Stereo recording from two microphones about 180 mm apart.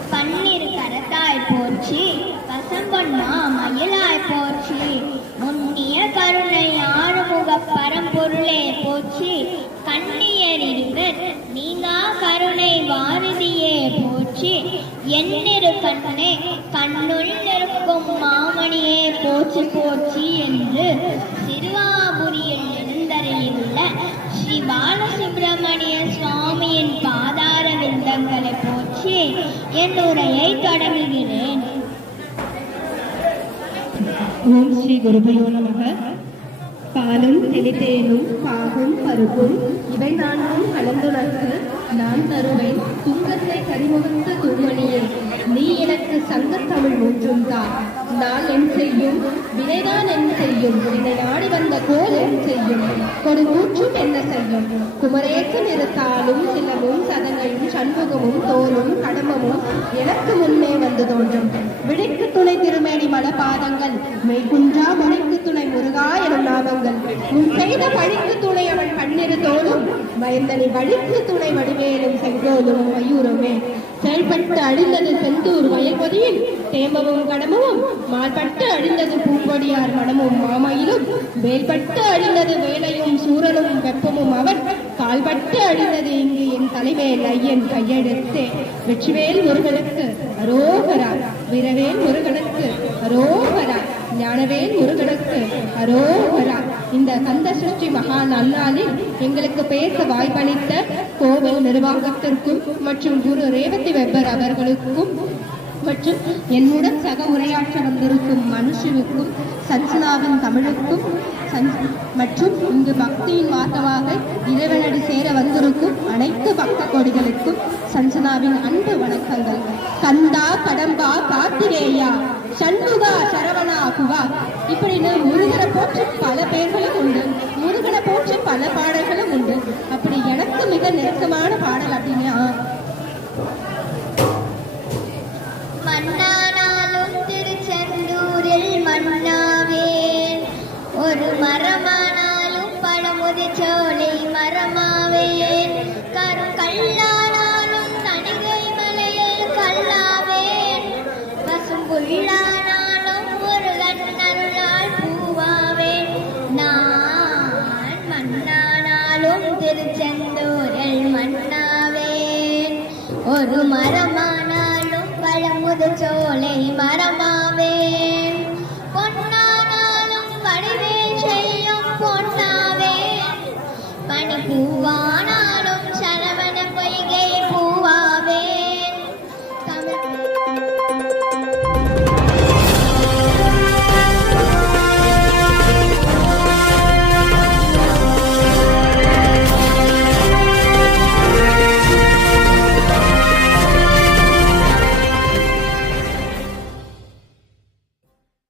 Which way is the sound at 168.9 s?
25° right (ahead or behind).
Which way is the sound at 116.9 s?
25° right (ahead or behind).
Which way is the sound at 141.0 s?
25° right (ahead or behind).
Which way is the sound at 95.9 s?
30° right (ahead or behind).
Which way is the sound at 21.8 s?
25° right (ahead or behind).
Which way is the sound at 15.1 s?
30° right (ahead or behind).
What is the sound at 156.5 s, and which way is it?
Child singing, 30° right (ahead or behind).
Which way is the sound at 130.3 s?
25° right (ahead or behind).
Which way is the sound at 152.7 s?
25° right (ahead or behind).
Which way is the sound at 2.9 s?
20° right (ahead or behind).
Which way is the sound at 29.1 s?
25° right (ahead or behind).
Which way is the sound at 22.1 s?
25° right (ahead or behind).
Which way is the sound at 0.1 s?
25° right (ahead or behind).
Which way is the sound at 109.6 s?
20° right (ahead or behind).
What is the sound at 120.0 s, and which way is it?
A woman's voice, 25° right (ahead or behind).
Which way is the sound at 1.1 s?
20° right (ahead or behind).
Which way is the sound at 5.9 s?
20° right (ahead or behind).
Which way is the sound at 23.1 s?
25° right (ahead or behind).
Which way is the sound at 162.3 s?
25° right (ahead or behind).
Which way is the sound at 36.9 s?
45° right (ahead or behind).